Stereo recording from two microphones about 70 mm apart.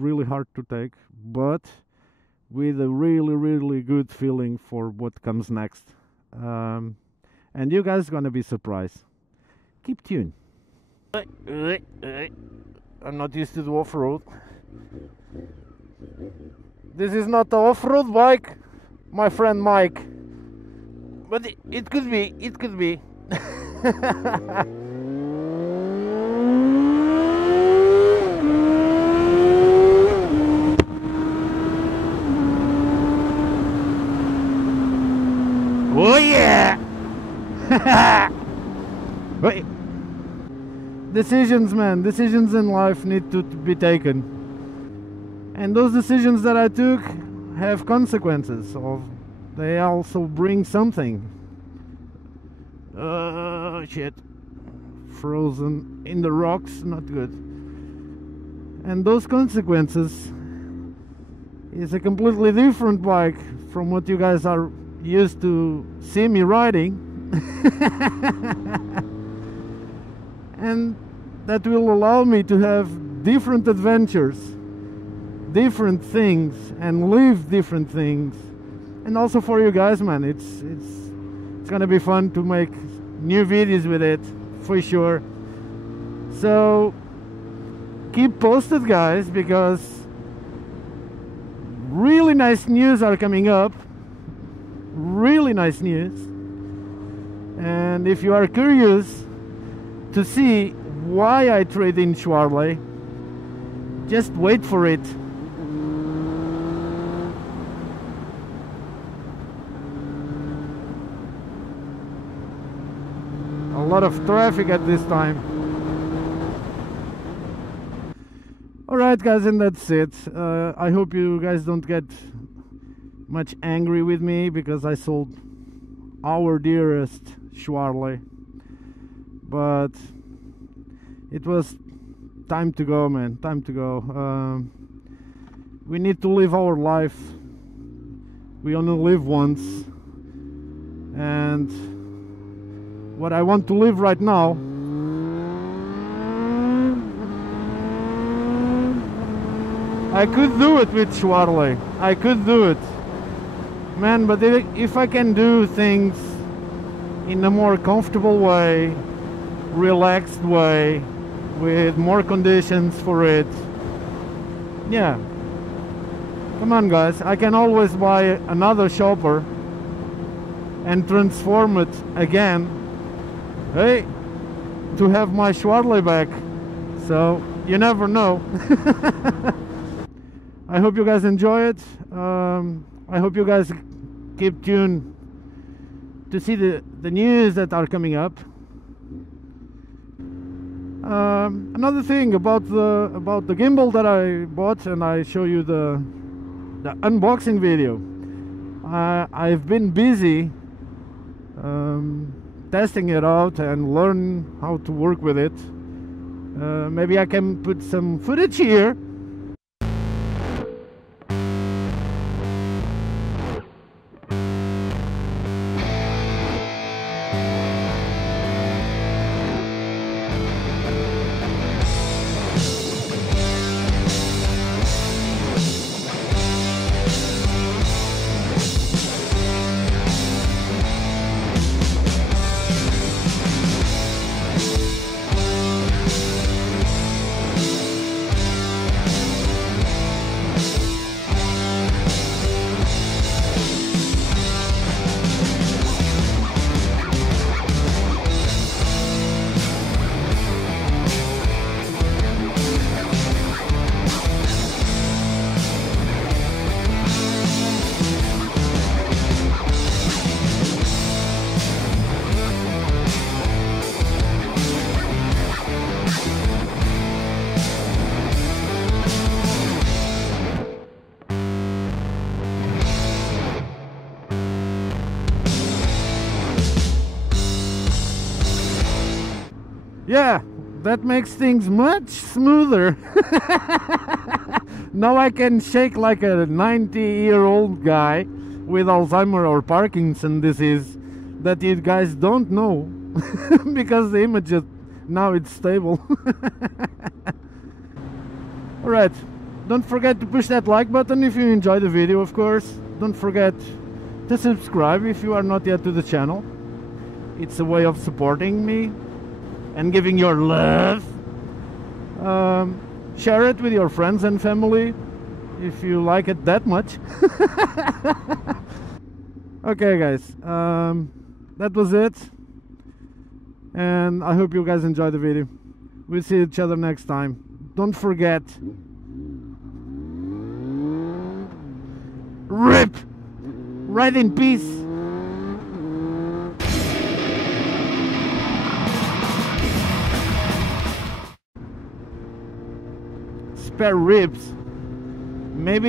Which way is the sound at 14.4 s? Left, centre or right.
Right.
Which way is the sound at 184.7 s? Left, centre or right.
Right.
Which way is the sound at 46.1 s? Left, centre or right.
Right.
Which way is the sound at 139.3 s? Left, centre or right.
Centre.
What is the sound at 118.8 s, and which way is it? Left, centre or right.
Speech, right.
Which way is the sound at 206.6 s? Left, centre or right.
Right.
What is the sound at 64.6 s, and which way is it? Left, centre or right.
Speech, right.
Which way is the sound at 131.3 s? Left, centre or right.
Right.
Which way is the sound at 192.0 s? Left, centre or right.
Right.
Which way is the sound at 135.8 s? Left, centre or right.
Right.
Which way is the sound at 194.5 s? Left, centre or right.
Right.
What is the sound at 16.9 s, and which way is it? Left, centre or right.
Speech, right.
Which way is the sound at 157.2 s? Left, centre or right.
Right.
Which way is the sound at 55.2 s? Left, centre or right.
Right.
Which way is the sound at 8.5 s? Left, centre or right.
Right.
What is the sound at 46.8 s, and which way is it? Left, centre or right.
Vehicle, right.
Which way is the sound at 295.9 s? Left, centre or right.
Centre.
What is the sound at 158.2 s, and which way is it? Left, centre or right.
Speech, right.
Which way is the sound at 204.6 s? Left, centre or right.
Right.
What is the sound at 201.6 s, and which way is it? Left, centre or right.
Speech, right.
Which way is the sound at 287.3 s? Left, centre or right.
Right.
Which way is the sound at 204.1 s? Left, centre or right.
Centre.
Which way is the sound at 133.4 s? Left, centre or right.
Right.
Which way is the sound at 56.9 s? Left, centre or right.
Right.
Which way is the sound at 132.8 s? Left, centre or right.
Right.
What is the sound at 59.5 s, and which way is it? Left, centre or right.
Mantra, right.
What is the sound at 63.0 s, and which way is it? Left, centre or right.
Mantra, right.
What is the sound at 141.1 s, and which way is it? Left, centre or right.
Speech, right.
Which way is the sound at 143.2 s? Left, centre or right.
Right.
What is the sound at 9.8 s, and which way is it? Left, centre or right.
Speech, right.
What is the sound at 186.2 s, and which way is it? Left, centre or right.
Speech, right.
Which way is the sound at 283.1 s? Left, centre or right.
Right.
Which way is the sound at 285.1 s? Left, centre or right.
Right.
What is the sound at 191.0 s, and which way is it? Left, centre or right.
Vehicle, right.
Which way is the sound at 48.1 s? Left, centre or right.
Right.